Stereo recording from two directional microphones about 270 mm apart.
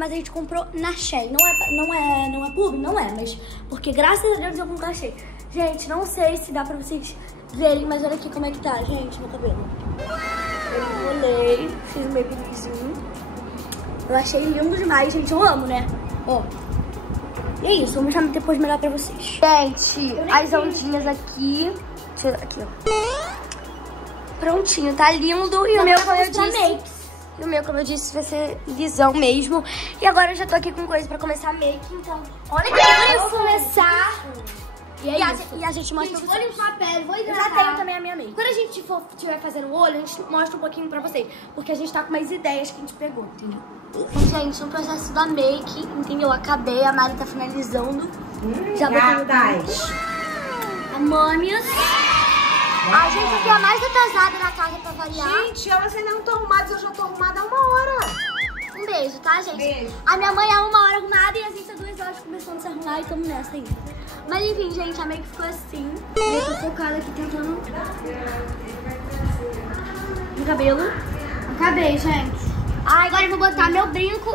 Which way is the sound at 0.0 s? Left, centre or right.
Centre.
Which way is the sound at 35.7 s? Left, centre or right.
Right.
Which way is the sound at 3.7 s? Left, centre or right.
Left.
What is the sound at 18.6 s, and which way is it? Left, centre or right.
A woman's voice, centre.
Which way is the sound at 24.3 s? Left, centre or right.
Centre.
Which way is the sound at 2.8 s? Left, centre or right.
Centre.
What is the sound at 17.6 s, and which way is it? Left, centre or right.
A woman's voice, left.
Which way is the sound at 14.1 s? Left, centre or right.
Centre.